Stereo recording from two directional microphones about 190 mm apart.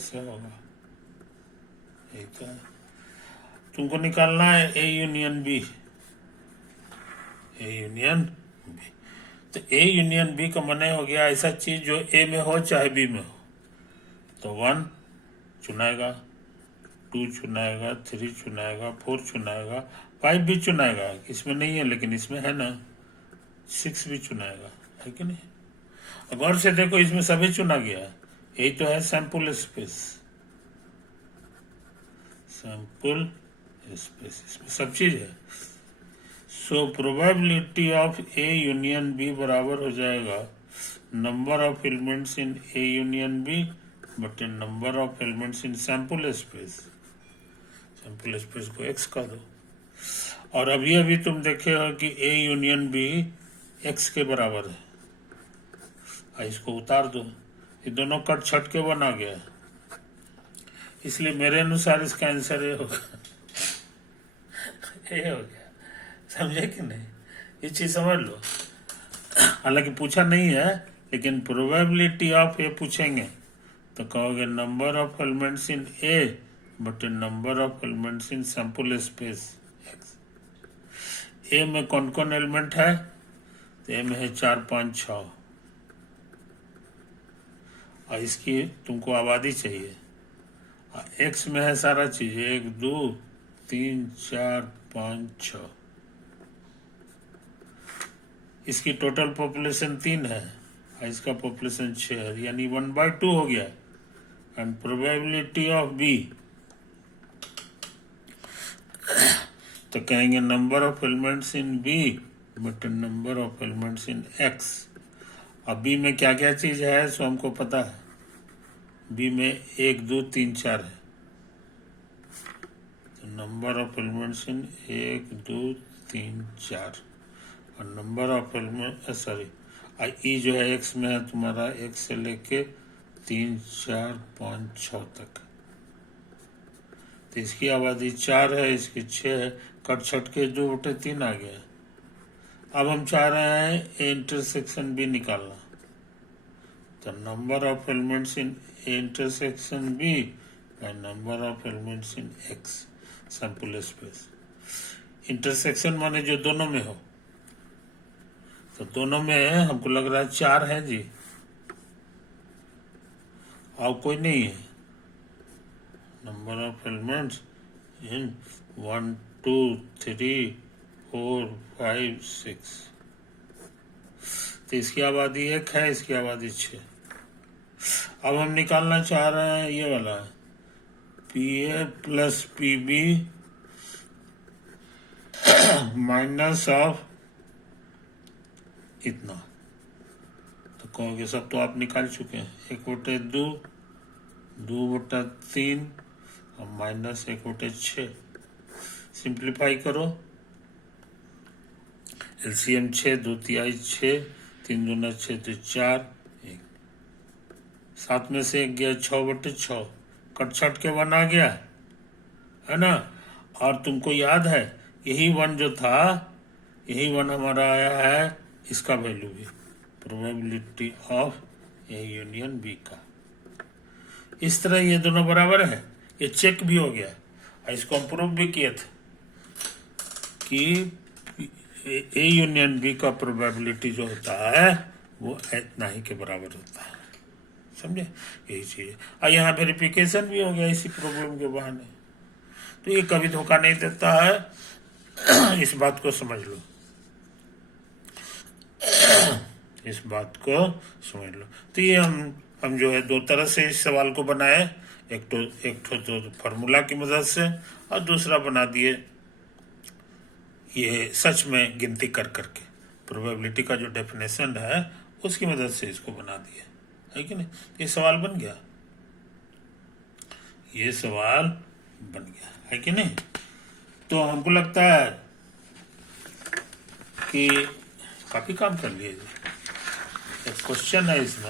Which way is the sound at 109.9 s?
30° left (ahead or behind).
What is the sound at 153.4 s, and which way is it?
A man's voice, 40° left (ahead or behind).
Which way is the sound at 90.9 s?
35° left (ahead or behind).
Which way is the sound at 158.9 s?
30° left (ahead or behind).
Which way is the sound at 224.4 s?
35° left (ahead or behind).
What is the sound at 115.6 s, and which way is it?
Speech, 35° left (ahead or behind).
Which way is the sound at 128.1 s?
35° left (ahead or behind).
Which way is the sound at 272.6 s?
40° left (ahead or behind).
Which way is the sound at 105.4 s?
35° left (ahead or behind).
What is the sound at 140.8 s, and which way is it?
A man's voice, 35° left (ahead or behind).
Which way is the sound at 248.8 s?
15° left (ahead or behind).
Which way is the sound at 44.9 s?
35° left (ahead or behind).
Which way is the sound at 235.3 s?
25° left (ahead or behind).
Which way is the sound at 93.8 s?
35° left (ahead or behind).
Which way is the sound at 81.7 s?
35° left (ahead or behind).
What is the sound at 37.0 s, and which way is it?
Speech, 30° left (ahead or behind).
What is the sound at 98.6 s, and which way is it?
Speech, 35° left (ahead or behind).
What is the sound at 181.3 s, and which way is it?
Speech, 35° left (ahead or behind).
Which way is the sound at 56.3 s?
30° left (ahead or behind).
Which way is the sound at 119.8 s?
30° left (ahead or behind).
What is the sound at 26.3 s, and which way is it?
Speech, 25° left (ahead or behind).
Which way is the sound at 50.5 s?
35° left (ahead or behind).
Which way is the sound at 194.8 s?
35° left (ahead or behind).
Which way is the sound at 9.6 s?
20° left (ahead or behind).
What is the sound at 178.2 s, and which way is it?
Speech, 35° left (ahead or behind).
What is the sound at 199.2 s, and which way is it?
Speech, 35° left (ahead or behind).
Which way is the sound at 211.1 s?
30° left (ahead or behind).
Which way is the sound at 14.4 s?
30° left (ahead or behind).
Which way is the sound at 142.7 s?
40° left (ahead or behind).